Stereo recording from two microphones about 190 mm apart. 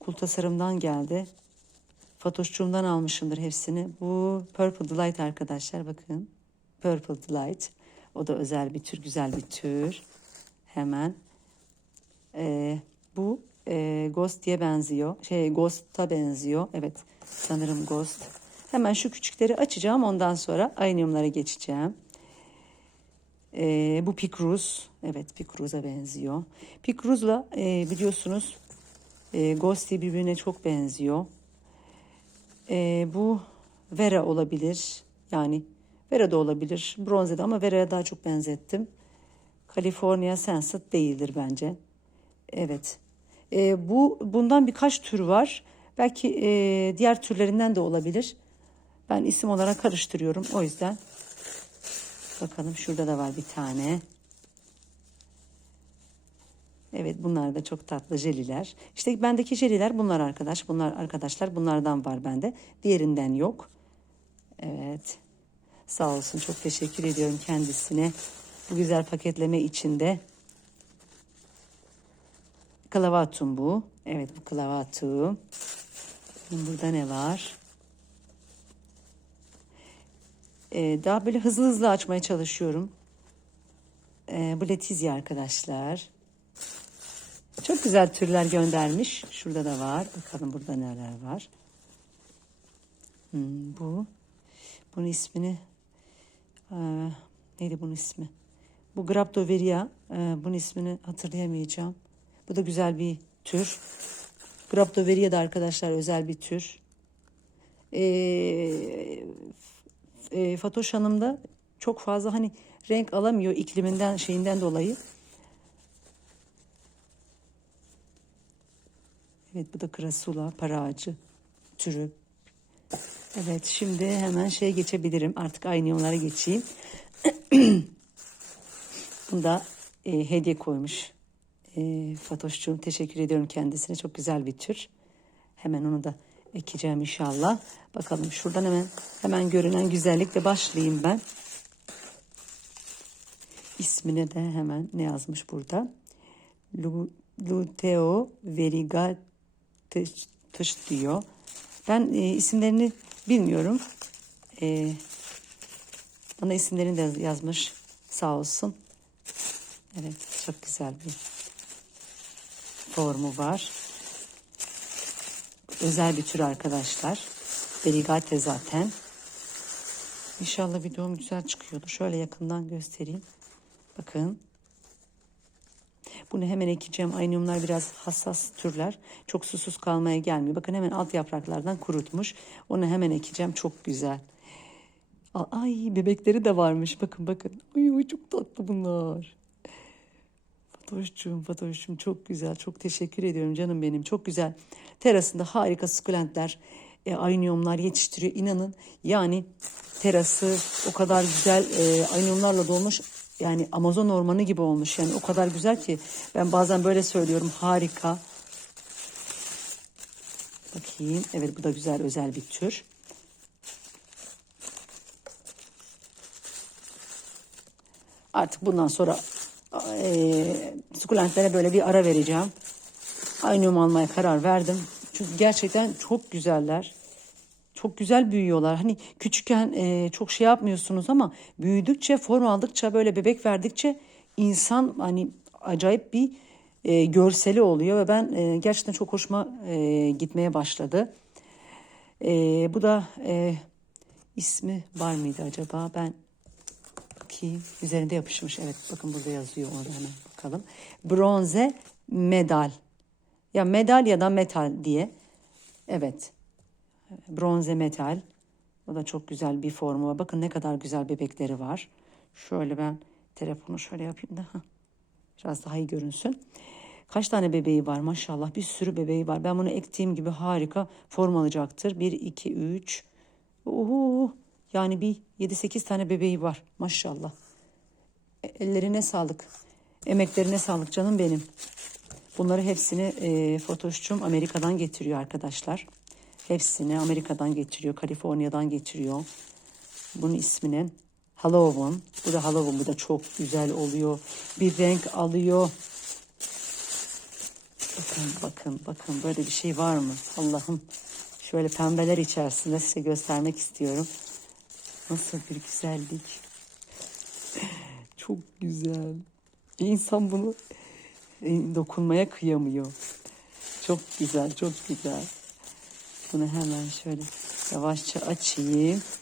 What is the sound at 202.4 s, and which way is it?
Speech, 20° left (ahead or behind).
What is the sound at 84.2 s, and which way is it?
Speech, centre (ahead or behind).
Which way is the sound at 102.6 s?
Centre (ahead or behind).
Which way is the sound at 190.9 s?
10° left (ahead or behind).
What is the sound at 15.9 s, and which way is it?
Speech, 20° left (ahead or behind).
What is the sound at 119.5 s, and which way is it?
Speech, centre (ahead or behind).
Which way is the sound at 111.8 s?
5° left (ahead or behind).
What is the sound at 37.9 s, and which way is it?
Speech, 25° left (ahead or behind).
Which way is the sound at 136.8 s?
Centre (ahead or behind).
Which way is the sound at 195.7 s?
20° left (ahead or behind).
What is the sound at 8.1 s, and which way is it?
Speech, centre (ahead or behind).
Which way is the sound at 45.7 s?
5° left (ahead or behind).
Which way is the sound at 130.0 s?
5° left (ahead or behind).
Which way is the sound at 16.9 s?
15° right (ahead or behind).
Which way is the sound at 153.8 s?
15° left (ahead or behind).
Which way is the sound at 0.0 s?
10° left (ahead or behind).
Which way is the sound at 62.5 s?
15° left (ahead or behind).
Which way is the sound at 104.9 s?
25° left (ahead or behind).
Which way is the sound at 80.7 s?
Centre (ahead or behind).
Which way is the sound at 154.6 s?
Centre (ahead or behind).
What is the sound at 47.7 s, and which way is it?
Speech, 25° left (ahead or behind).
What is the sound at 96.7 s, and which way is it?
Speech, 5° left (ahead or behind).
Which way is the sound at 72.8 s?
5° left (ahead or behind).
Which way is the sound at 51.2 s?
5° right (ahead or behind).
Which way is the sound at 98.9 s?
5° left (ahead or behind).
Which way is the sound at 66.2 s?
Centre (ahead or behind).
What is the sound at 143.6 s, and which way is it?
Speech, 5° left (ahead or behind).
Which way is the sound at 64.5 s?
15° left (ahead or behind).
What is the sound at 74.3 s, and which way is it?
Speech, 20° left (ahead or behind).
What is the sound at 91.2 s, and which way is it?
Speech, 5° left (ahead or behind).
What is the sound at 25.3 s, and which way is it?
Speech, 20° left (ahead or behind).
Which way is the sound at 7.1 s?
20° left (ahead or behind).